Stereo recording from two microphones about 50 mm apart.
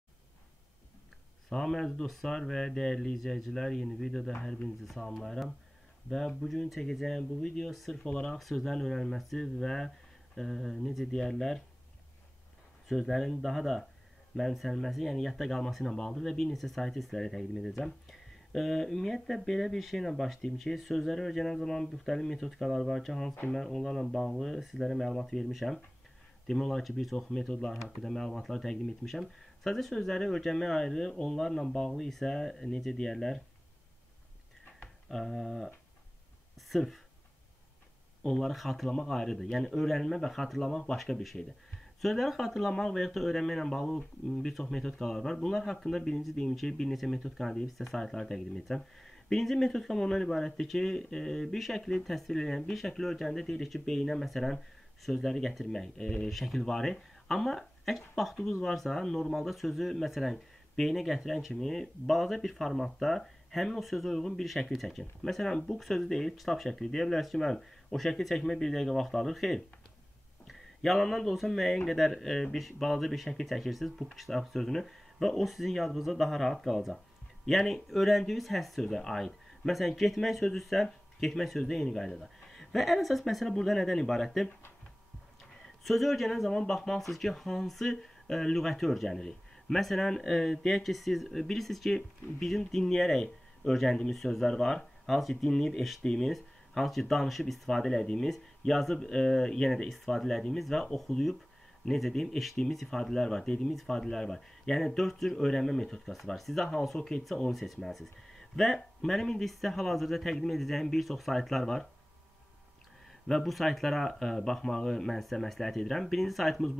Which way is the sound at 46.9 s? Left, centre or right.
Centre.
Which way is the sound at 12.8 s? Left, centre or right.
Centre.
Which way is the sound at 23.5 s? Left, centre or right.
Centre.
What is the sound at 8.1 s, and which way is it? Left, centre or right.
Speech, left.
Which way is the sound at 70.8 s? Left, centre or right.
Centre.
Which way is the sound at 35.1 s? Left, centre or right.
Centre.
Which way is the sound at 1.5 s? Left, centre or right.
Centre.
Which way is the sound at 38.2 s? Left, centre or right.
Centre.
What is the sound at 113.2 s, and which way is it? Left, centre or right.
Speech, centre.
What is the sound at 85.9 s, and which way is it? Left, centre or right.
Speech, centre.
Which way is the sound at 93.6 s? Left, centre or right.
Centre.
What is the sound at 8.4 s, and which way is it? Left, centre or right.
Speech, centre.